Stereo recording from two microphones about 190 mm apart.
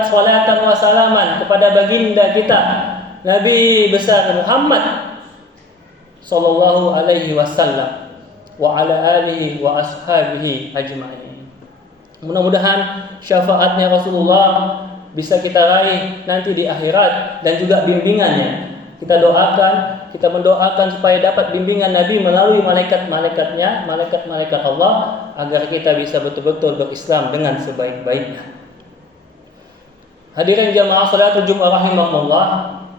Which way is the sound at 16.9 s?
20° right (ahead or behind).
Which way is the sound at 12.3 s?
20° right (ahead or behind).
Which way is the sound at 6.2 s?
20° right (ahead or behind).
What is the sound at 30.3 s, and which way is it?
Speech, 20° right (ahead or behind).